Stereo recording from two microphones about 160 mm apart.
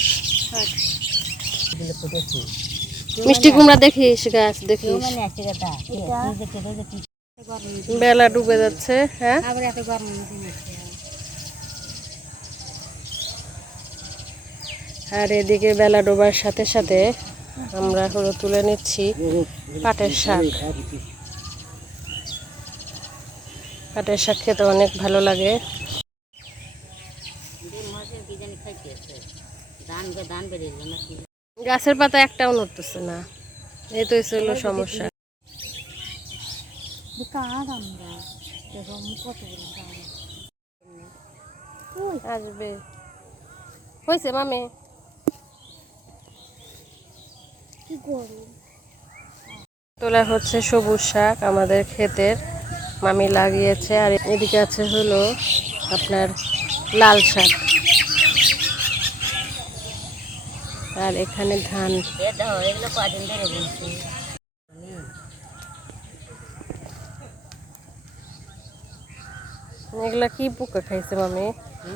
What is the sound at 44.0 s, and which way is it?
Speech, 15° left (ahead or behind).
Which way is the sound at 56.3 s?
45° right (ahead or behind).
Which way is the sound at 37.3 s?
35° right (ahead or behind).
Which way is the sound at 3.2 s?
Centre (ahead or behind).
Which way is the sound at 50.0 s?
5° left (ahead or behind).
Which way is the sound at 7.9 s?
Centre (ahead or behind).